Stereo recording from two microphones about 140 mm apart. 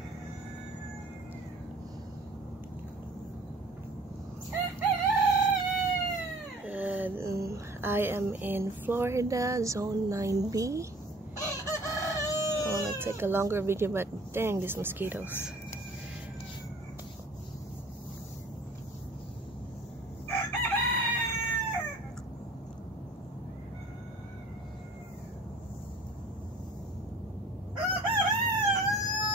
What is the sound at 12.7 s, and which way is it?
Speech, 20° right (ahead or behind).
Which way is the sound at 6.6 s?
10° right (ahead or behind).